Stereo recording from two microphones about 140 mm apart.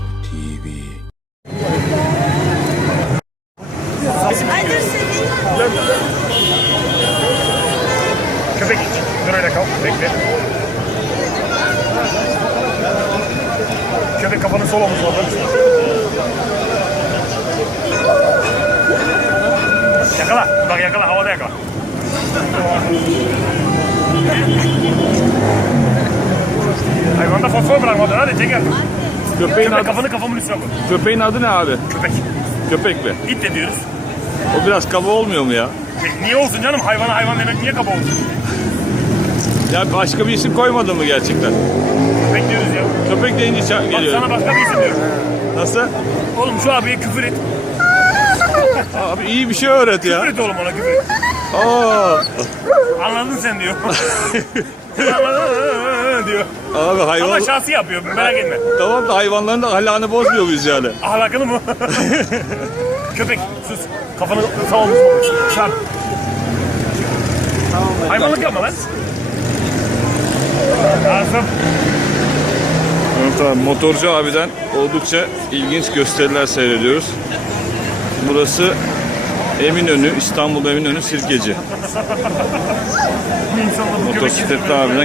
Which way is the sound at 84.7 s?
10° right (ahead or behind).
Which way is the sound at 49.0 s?
5° left (ahead or behind).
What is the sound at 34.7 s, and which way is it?
Speech, 5° left (ahead or behind).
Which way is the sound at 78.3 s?
10° right (ahead or behind).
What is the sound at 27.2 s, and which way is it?
Speech, 5° right (ahead or behind).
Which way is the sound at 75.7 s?
5° right (ahead or behind).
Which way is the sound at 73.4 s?
15° right (ahead or behind).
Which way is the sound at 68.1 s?
10° left (ahead or behind).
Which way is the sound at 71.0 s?
Centre (ahead or behind).